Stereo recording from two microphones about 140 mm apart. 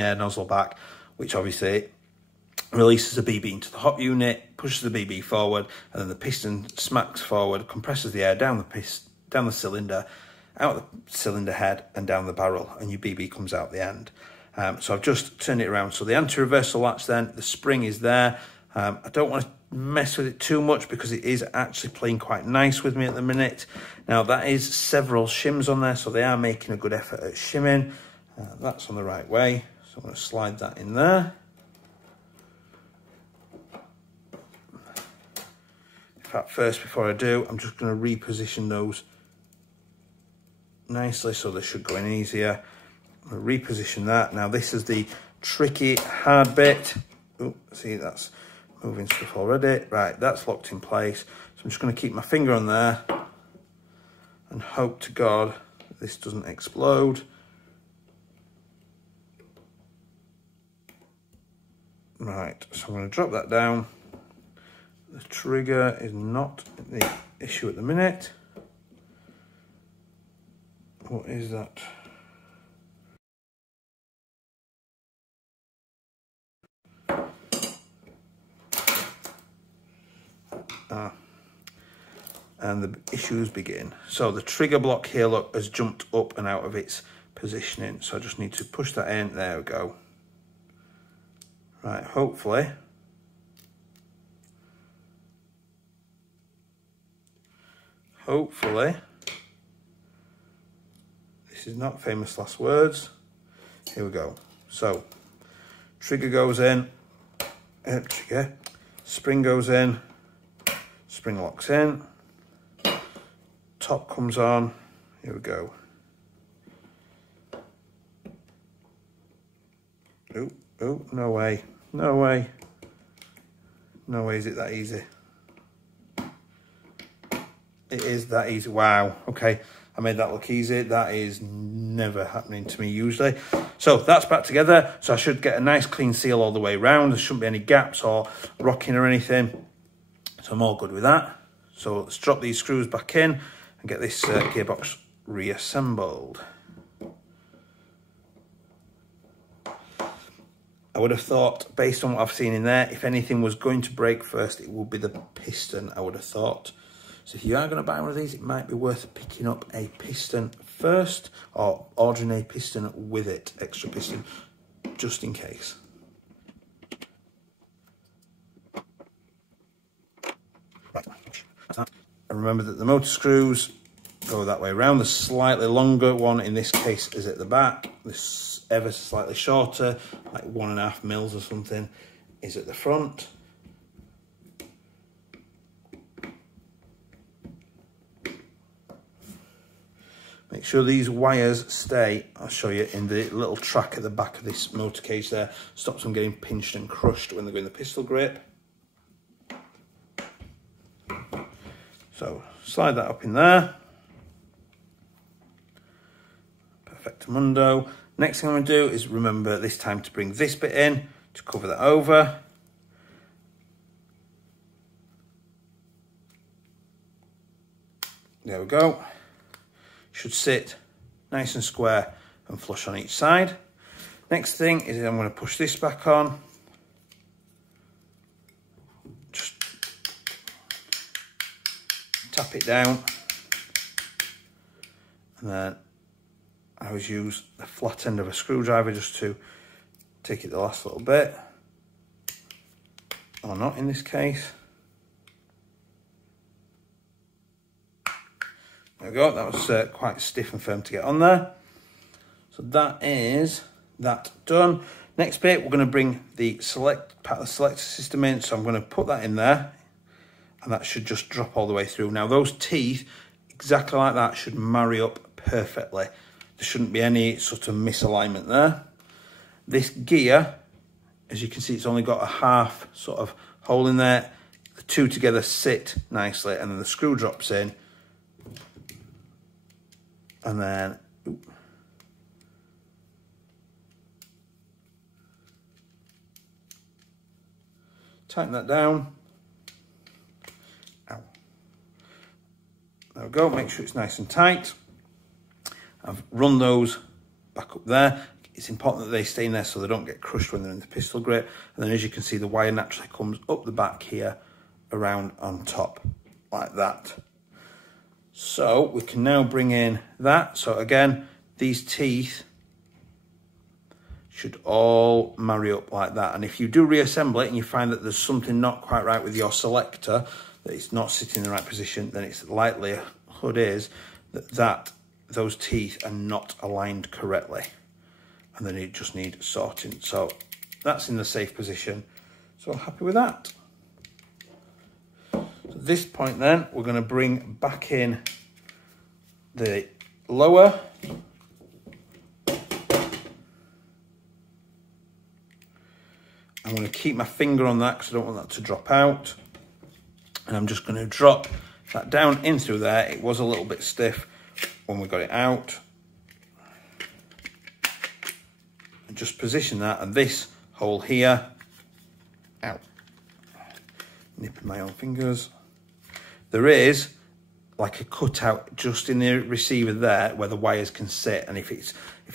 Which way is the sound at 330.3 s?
25° right (ahead or behind).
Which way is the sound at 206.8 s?
10° right (ahead or behind).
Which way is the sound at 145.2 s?
Centre (ahead or behind).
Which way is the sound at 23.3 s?
Centre (ahead or behind).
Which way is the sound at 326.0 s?
10° right (ahead or behind).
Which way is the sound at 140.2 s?
50° right (ahead or behind).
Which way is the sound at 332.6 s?
25° right (ahead or behind).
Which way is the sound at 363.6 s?
20° right (ahead or behind).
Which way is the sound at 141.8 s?
Centre (ahead or behind).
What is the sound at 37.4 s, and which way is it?
Speech, 20° left (ahead or behind).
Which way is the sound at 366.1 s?
10° right (ahead or behind).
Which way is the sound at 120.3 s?
20° right (ahead or behind).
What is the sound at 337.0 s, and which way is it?
Speech, 15° left (ahead or behind).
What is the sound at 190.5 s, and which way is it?
Speech, 35° right (ahead or behind).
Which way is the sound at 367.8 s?
5° right (ahead or behind).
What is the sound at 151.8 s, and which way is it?
Speech, 15° right (ahead or behind).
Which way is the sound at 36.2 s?
10° left (ahead or behind).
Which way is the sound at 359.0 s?
10° right (ahead or behind).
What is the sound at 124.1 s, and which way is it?
Speech, 20° right (ahead or behind).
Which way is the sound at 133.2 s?
Centre (ahead or behind).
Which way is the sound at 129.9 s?
10° right (ahead or behind).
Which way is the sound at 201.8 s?
10° left (ahead or behind).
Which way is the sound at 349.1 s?
25° right (ahead or behind).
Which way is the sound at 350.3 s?
Centre (ahead or behind).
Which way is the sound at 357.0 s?
5° right (ahead or behind).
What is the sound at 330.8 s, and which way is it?
Speech, 10° right (ahead or behind).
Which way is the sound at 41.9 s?
15° left (ahead or behind).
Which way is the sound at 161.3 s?
30° right (ahead or behind).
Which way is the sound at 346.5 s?
Centre (ahead or behind).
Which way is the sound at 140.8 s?
20° right (ahead or behind).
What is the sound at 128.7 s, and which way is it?
Speech, 5° left (ahead or behind).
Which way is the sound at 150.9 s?
55° right (ahead or behind).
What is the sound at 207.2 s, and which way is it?
Speech, 30° right (ahead or behind).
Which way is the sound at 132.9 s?
15° right (ahead or behind).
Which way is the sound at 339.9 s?
25° right (ahead or behind).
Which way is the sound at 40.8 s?
50° left (ahead or behind).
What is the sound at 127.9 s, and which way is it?
Speech, 25° right (ahead or behind).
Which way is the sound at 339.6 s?
10° right (ahead or behind).